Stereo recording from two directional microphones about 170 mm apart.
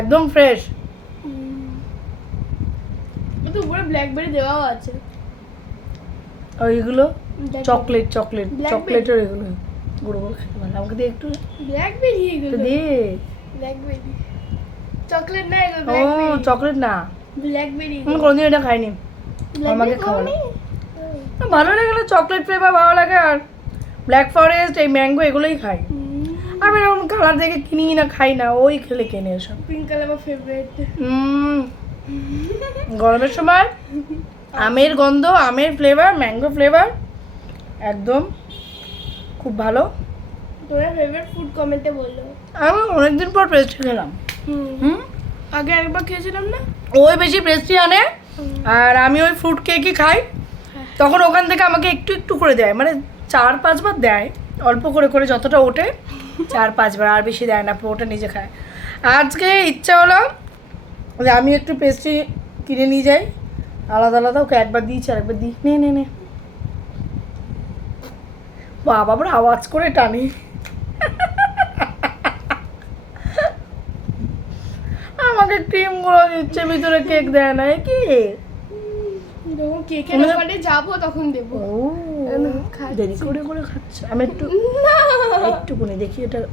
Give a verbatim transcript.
একদম ফ্রেশ। তো উপরে ব্ল্যাকবেরি দেওয়াও আছে। আর এগুলো চকলেট চকলেট চকলেটের এগুলো গুঁড়ো করে খেতে ভালো। আমাকে দিয়ে একটু ব্ল্যাকবেরি এগুলো দে। ব্ল্যাকবেরি চকলেট না এগুলো ব্ল্যাকবেরি। ও চকলেট না ব্ল্যাকবেরি। আমি কোনদিন এটা খাইনি। আমাকে খাওয়ানো ভালো লাগে না, চকলেট ফ্লেভার ভালো লাগে। আর ব্ল্যাক ফরেস্ট এই ম্যাঙ্গো এগুলোই খাই আমি। এরকম কালার দেখে কিনি না, খাই না, ওই খেলে কিনে এসব। পিঙ্ক কালার আমার ফেভারিট। হুম গরমের সময় আমের গন্ধ, আমের ফ্লেভার, ম্যাঙ্গো ফ্লেভার একদম খুব ভালো। তোমার ফেভারিট ফুড কমেন্টে বললো। আমি অনেকদিন পর পেস্ট্রি খেলাম। হুম আগে একবার খেয়েছিলাম না, ওই বেশি পেস্ট্রি আনে আর আমি ওই ফ্রুট কেকই খাই। তখন ওখান থেকে আমাকে একটু একটু করে দেয়, মানে চার পাঁচবার দেয়, অল্প করে করে যতটা ওঠে চার পাঁচবার, আর বেশি দেয় না, ওটা নিজে খায়। আজকে ইচ্ছা হলো যে আমি একটু পেস্ট্রি কিনে নিয়ে যাই আলাদা আলাদা, ওকে একবার দিয়েছি আর একবার দিই। নে নে নে বাবা আবার আওয়াজ করে টানি। আমাকে ক্রিম গুলো দিচ্ছে, ভিতরে কেক দেয় না কি? যখন কেকের দোকানে যাবো তখন দেবো। ও দেরি করে করে খাচ্ছে। আমি একটু একটুকুনি দেখি এটা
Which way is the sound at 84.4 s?
25° left (ahead or behind).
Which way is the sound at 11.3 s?
40° left (ahead or behind).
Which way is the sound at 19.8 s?
25° left (ahead or behind).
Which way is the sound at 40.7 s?
40° left (ahead or behind).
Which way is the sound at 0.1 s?
10° right (ahead or behind).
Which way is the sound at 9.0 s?
20° right (ahead or behind).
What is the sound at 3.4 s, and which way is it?
A woman's voice, 35° left (ahead or behind).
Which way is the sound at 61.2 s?
15° right (ahead or behind).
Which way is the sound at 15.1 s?
55° left (ahead or behind).